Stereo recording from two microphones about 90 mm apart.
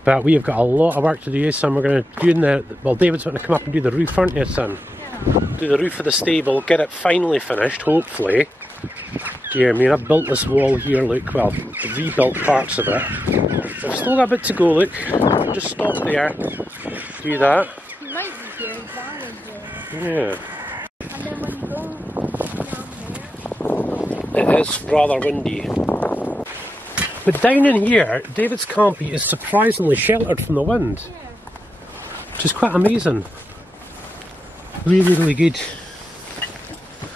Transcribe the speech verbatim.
But we have got a lot of work to do here, son. We're going to do in the, well, David's going to come up and do the roof, aren't you, son? Yeah. Do the roof of the stable, get it finally finished, hopefully. Dear me, I've built this wall here, look, well, rebuilt parts of it. We've still got a bit to go, look. Just stop there, do that. You might be here, yeah. And then when you go down there... It is rather windy. But down in here, David's Campy is surprisingly sheltered from the wind. Yeah. Which is quite amazing. Really, really good.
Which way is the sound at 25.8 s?
20° left (ahead or behind).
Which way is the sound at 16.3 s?
20° right (ahead or behind).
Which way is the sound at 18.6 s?
20° right (ahead or behind).